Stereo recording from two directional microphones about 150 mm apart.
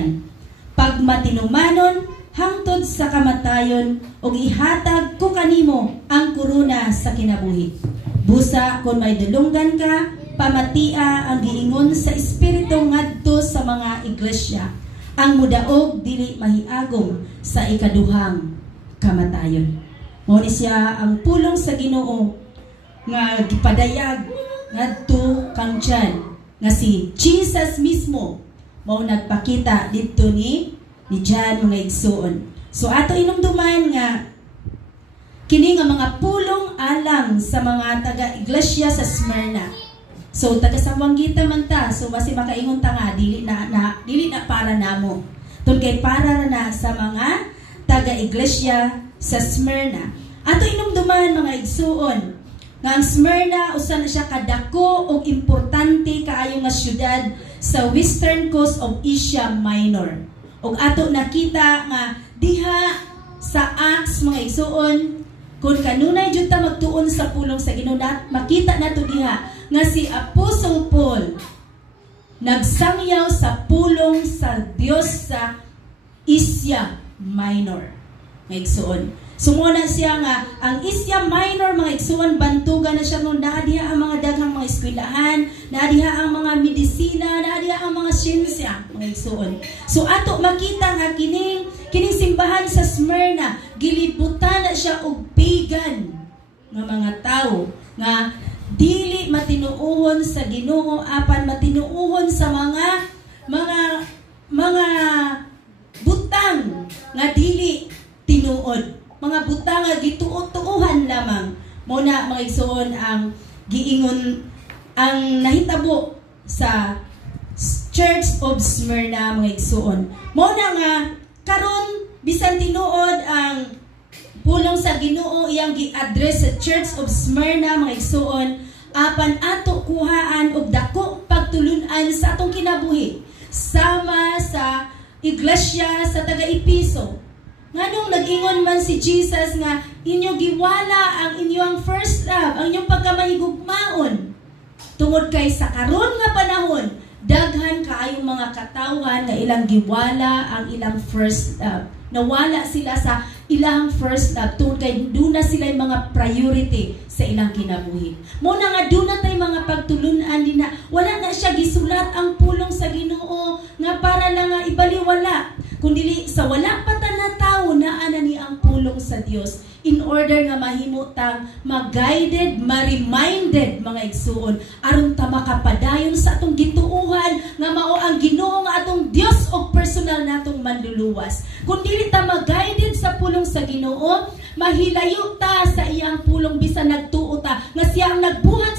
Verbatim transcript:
Pagmatinumanon hangtod sa kamatayon ug ihatag ko kanimo ang korona sa kinabuhi. Busa kun may dulunggan ka, pamatia ang giingon sa Espiritu ngadto sa mga iglesia. Ang mudaog dili mahiagom sa ikaduhang kamatayon. Mao ni siya ang pulong sa Ginoo nga gipadayag ngadto kang tiyan nga si Jesus mismo mao nagpakita didto ni ni John mga igsoon. So ato inumduman nga kini nga mga pulong alang sa mga taga-iglesia sa Smyrna. So taga Sambuanguita man ta, so basi makaingon ta nga dili na, na dili na para namo. Tun kay para na sa mga taga-iglesia sa Smyrna. Ato inumduman mga igsoon nga ang Smyrna usa na siya kadako o importante kaayo nga syudad sa western coast of Asia Minor. Og ato nakita nga diha sa Acts mga igsoon kun kanunay jud ta magtuon sa pulong sa Ginoo, makita nato diha nga si Apostle Paul nagsangyaw sa pulong sa Dios sa Asia Minor mga igsoon. Sumuna siya nga, ang Asia Minor, mga igsuon, bantugan na siya nung naadiha ang mga daghang mga eskwelahan, naadiha ang mga medisina, naadiha ang mga siyensya, mga igsuon. So ato makita nga kining, kining simbahan sa Smyrna, gilibutan na siya og pagan nga mga tao, nga dili matinuuhon sa Ginoo, apan matinuuhon sa mga, mga, mga butang nga dili tinuod. Mga butang nga gituo-tuuhan lamang. Muna mga igsoon ang giingon ang nahitabo sa Church of Smyrna mga igsoon. Muna nga karon bisan tinuod ang pulong sa Ginoo iyang gi-address sa Church of Smyrna mga igsoon, apan ato kuhaan og dako pagtulun-an sa atong kinabuhi sama sa iglesia sa taga-Episo. Nganong nag-ingon man si Jesus nga inyo giwala ang inyong first love, ang inyong pagkamahigugmaon. Tungod kay sa karon nga panahon, daghan kaayong mga katawhan nga ilang giwala ang ilang first love. Nawala sila sa ilang first love tungod kay duna sila yung mga priority sa ilang kinabuhi. Muna nga duna tay mga pagtulunan din na wala na siya gisulat ang pulong sa Ginoo nga para lang nga ibaliwala. Kundi sa wala pa ta na tao na ana ni ang pulong sa Dios in order nga mahimutang mag-guided, ma-reminded mga igsuon aron ta makapadayon sa atong gituuhan nga mao ang Ginoo nga atong Dios o personal natong manluluwas. Kundi ta mag-guided sa pulong sa Ginoo, mahilayo ta sa iyang pulong bisan nagtuo ta nga siya ang nagbuhat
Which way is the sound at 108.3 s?
45° left (ahead or behind).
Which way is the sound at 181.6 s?
45° left (ahead or behind).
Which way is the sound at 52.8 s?
45° left (ahead or behind).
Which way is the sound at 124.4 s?
45° left (ahead or behind).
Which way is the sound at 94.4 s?
40° left (ahead or behind).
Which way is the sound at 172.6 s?
40° left (ahead or behind).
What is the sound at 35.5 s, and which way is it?
A woman's voice, 40° left (ahead or behind).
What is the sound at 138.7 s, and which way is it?
A woman's voice, 40° left (ahead or behind).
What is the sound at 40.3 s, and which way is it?
A woman's voice, 40° left (ahead or behind).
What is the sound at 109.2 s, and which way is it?
A man's voice, 40° left (ahead or behind).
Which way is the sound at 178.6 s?
40° left (ahead or behind).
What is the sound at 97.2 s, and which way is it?
A man's voice, 40° left (ahead or behind).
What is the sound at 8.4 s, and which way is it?
A woman's voice, 45° left (ahead or behind).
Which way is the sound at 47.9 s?
40° left (ahead or behind).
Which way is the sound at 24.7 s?
40° left (ahead or behind).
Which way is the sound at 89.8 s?
40° left (ahead or behind).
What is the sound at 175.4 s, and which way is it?
A woman's voice, 40° left (ahead or behind).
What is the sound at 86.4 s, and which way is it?
A woman's voice, 40° left (ahead or behind).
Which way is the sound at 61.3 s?
45° left (ahead or behind).